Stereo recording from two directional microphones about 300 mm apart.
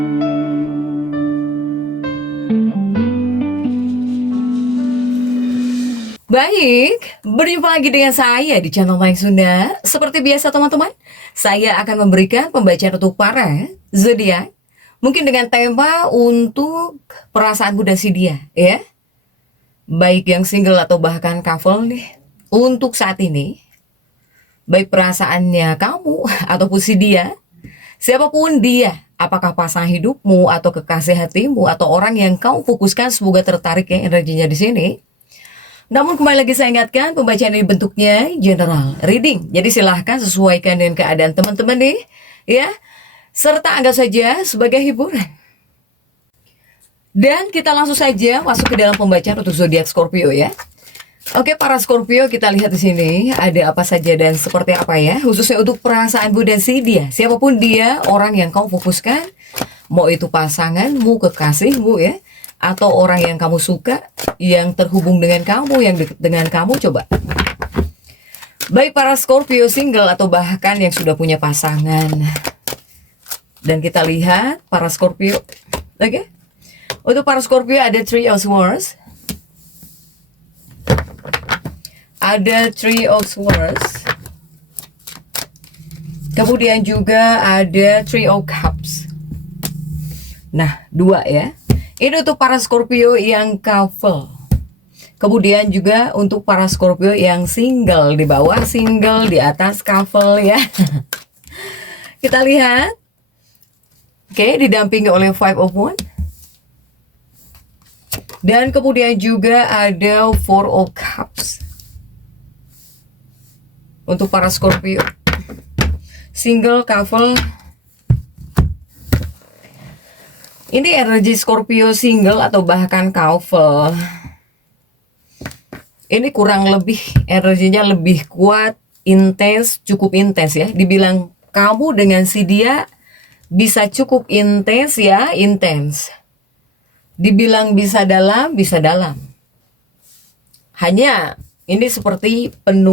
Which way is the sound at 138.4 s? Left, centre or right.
Left.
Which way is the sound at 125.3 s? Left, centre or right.
Centre.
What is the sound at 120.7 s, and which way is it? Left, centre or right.
Speech, left.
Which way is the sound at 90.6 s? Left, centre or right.
Centre.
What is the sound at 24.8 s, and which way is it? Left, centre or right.
Speech, left.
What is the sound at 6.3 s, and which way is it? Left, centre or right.
Speech, left.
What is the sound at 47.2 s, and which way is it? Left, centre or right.
Speech, left.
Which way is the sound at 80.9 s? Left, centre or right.
Centre.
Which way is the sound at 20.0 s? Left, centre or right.
Left.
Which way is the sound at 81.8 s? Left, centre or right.
Left.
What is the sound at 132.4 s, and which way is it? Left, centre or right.
Speech, left.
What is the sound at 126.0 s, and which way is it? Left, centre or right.
Speech, left.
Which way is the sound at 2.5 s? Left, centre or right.
Centre.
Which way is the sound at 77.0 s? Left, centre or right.
Left.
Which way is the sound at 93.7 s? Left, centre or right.
Left.